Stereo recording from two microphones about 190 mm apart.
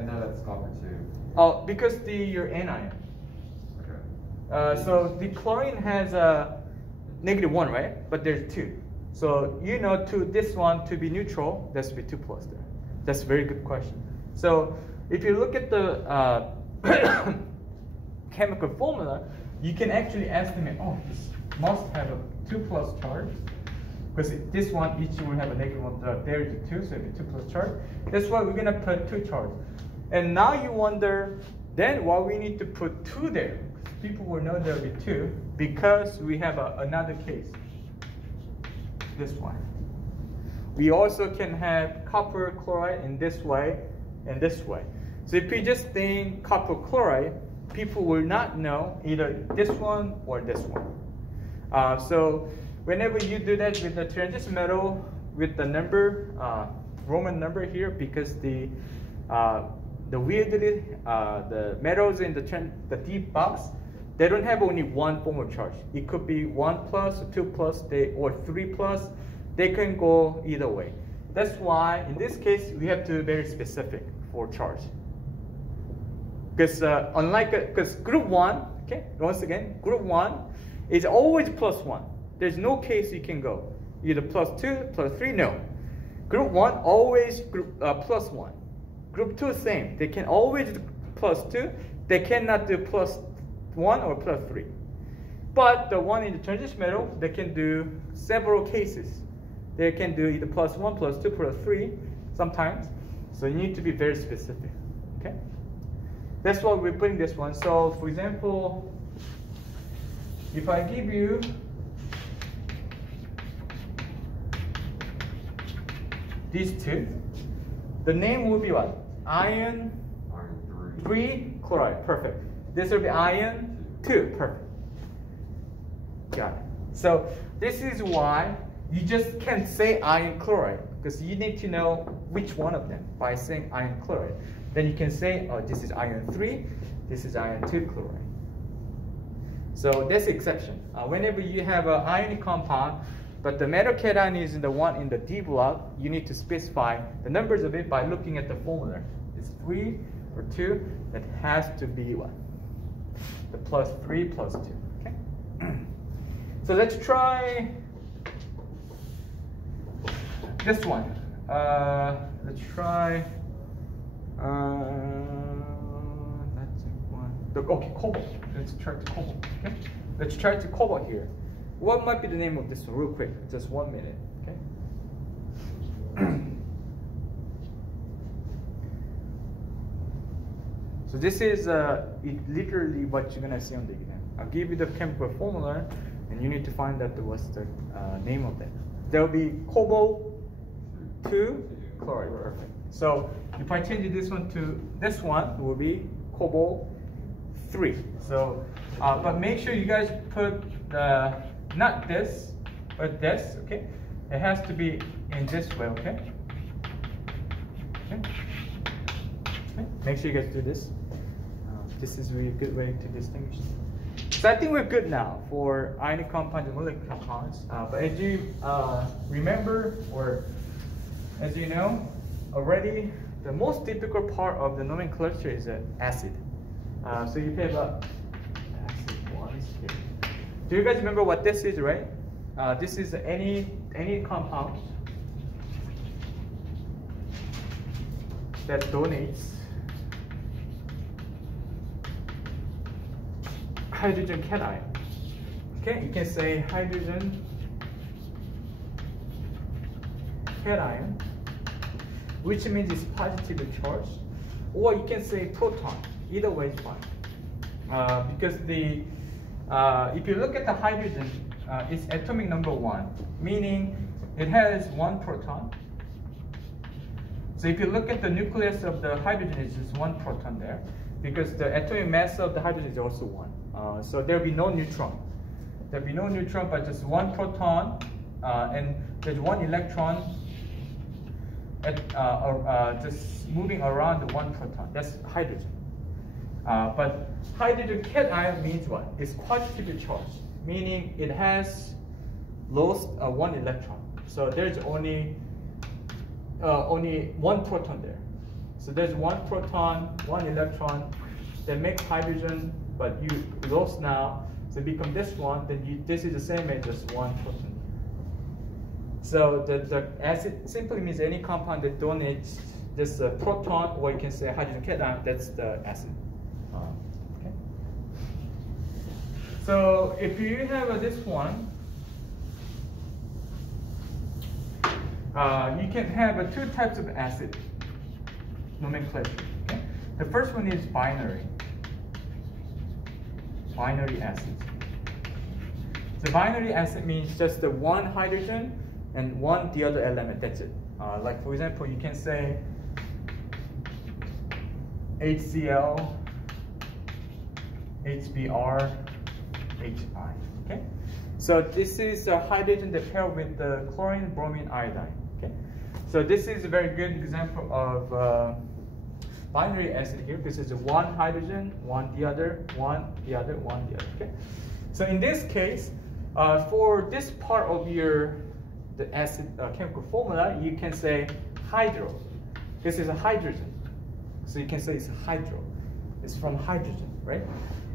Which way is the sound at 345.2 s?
5° left (ahead or behind).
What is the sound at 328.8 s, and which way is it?
Speech, 10° left (ahead or behind).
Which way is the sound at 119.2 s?
20° left (ahead or behind).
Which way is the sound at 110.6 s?
5° right (ahead or behind).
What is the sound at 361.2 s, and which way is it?
Speech, 10° right (ahead or behind).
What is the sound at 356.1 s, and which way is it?
A man's voice, 10° left (ahead or behind).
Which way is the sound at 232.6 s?
20° right (ahead or behind).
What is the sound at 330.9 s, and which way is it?
Speech, 10° left (ahead or behind).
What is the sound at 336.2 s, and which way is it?
Speech, 5° left (ahead or behind).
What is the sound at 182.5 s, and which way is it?
A man's voice, 20° left (ahead or behind).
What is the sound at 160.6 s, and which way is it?
A man's voice, 5° left (ahead or behind).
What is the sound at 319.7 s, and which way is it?
Speech, 5° left (ahead or behind).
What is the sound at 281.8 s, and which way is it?
Speech, 10° left (ahead or behind).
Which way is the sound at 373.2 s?
15° right (ahead or behind).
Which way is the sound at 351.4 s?
30° left (ahead or behind).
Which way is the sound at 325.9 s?
5° left (ahead or behind).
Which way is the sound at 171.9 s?
30° left (ahead or behind).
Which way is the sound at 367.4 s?
15° right (ahead or behind).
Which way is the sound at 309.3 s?
25° right (ahead or behind).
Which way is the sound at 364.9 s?
25° right (ahead or behind).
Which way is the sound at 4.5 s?
Centre (ahead or behind).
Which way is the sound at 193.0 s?
15° left (ahead or behind).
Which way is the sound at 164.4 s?
15° left (ahead or behind).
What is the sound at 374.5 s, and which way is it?
Speech, 25° right (ahead or behind).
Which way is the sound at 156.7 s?
15° left (ahead or behind).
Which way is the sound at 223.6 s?
5° right (ahead or behind).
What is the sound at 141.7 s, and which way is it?
A man's voice, 15° right (ahead or behind).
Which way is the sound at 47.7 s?
Centre (ahead or behind).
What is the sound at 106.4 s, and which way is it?
Speech, 10° left (ahead or behind).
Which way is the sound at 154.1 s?
15° left (ahead or behind).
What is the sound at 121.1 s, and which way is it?
A woman's voice, 20° left (ahead or behind).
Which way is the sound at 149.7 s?
15° left (ahead or behind).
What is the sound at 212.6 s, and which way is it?
Speech, 20° left (ahead or behind).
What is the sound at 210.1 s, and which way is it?
A man's voice, 20° left (ahead or behind).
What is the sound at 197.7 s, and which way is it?
A man's voice, 10° left (ahead or behind).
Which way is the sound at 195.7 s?
25° left (ahead or behind).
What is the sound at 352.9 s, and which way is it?
Speech, 15° left (ahead or behind).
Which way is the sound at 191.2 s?
25° left (ahead or behind).